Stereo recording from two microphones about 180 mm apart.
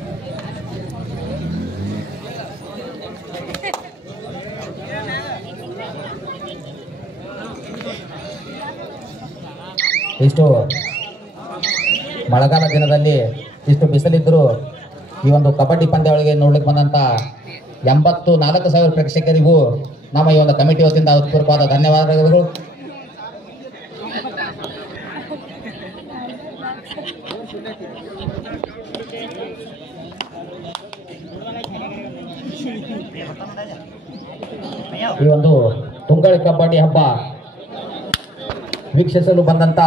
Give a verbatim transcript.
ಇಷ್ಟು ಮಳೆಗಾಲ ದಿನದಲ್ಲಿ ಇಷ್ಟು ಬಿಸಿಲಿದ್ದರೂ ಈ ಒಂದು ಕಬಡ್ಡಿ ಪಂದ್ಯಾವಳಿಗೆ ನೋಡ್ಲಿಕ್ಕೆ ಬಂದಂಥ ಎಂಬತ್ತು ನಾಲ್ಕು ಸಾವಿರ ಪ್ರೇಕ್ಷಕರಿಗೂ ನಮ್ಮ ಈ ಒಂದು ಕಮಿಟಿ ವತಿಯಿಂದ ಹೃತ್ಪೂರ್ವಕವಾದ ಧನ್ಯವಾದಗಳು. ಈ ಒಂದು ತುಂಗಳಿ ಕಬಡ್ಡಿ ಹಬ್ಬ ವೀಕ್ಷಿಸಲು ಬಂದಂತ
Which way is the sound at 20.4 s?
50° left (ahead or behind).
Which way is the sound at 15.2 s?
25° left (ahead or behind).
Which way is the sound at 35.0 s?
50° left (ahead or behind).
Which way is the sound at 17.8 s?
50° left (ahead or behind).